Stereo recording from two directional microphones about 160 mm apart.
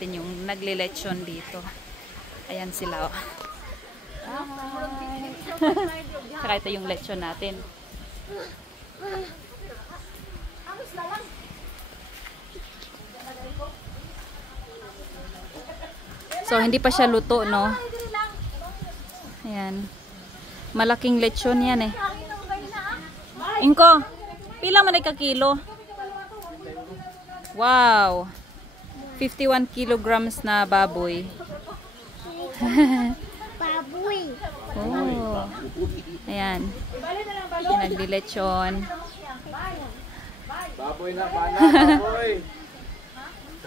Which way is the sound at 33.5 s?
50° left (ahead or behind).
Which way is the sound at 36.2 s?
Centre (ahead or behind).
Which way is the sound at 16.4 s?
5° left (ahead or behind).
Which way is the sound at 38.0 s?
Centre (ahead or behind).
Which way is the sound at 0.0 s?
Centre (ahead or behind).